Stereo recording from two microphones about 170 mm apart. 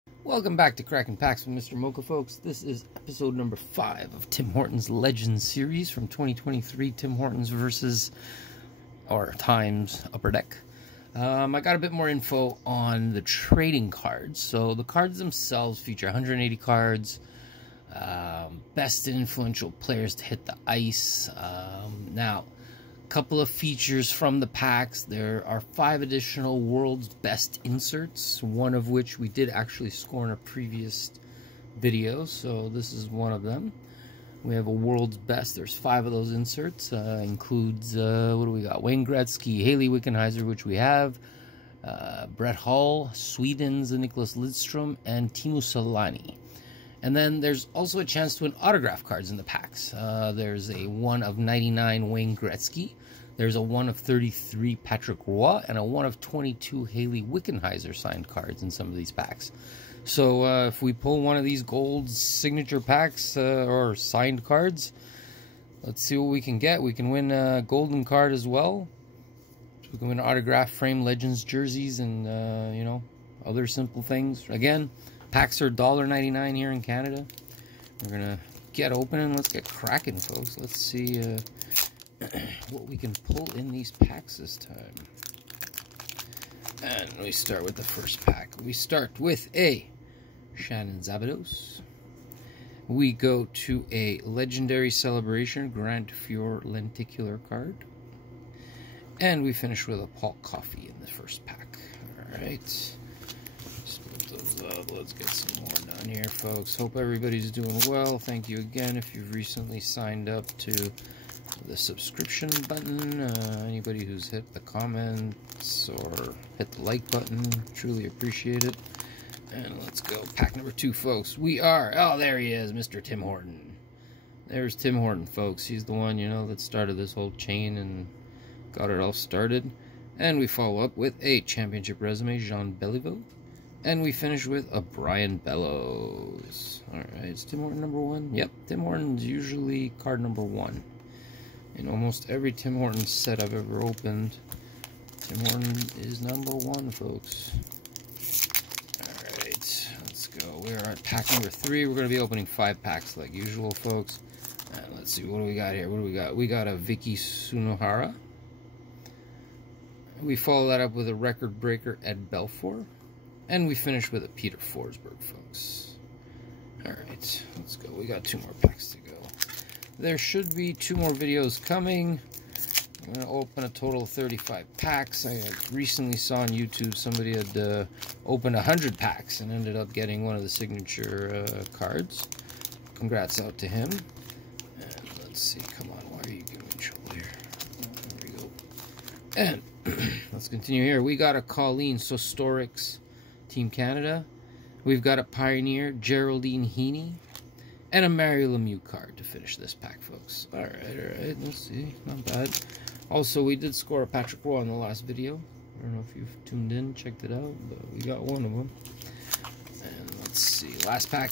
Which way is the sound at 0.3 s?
55° left (ahead or behind).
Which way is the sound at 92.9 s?
60° left (ahead or behind).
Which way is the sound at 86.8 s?
50° left (ahead or behind).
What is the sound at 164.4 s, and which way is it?
Speech, 60° left (ahead or behind).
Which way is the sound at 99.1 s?
60° left (ahead or behind).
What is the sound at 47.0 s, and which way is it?
Speech, 55° left (ahead or behind).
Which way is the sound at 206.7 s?
55° left (ahead or behind).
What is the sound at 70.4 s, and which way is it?
Speech, 50° left (ahead or behind).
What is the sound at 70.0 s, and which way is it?
Speech, 55° left (ahead or behind).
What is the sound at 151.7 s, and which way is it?
Speech, 60° left (ahead or behind).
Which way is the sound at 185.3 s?
55° left (ahead or behind).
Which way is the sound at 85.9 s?
Centre (ahead or behind).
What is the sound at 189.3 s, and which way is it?
Speech, 55° left (ahead or behind).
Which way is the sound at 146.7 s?
60° left (ahead or behind).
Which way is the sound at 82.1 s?
55° left (ahead or behind).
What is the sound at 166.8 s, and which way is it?
Speech, 60° left (ahead or behind).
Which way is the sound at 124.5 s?
55° left (ahead or behind).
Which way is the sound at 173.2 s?
60° left (ahead or behind).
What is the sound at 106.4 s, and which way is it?
Speech, 60° left (ahead or behind).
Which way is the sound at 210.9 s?
60° left (ahead or behind).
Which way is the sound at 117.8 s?
60° left (ahead or behind).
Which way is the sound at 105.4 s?
10° right (ahead or behind).